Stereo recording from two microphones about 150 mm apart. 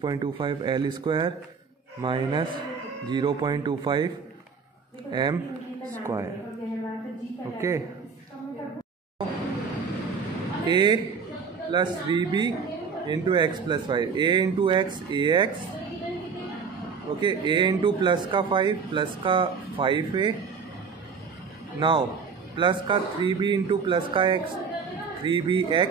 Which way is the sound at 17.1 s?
30° right (ahead or behind).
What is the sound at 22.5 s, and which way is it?
Speech, 35° right (ahead or behind).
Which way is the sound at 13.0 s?
30° right (ahead or behind).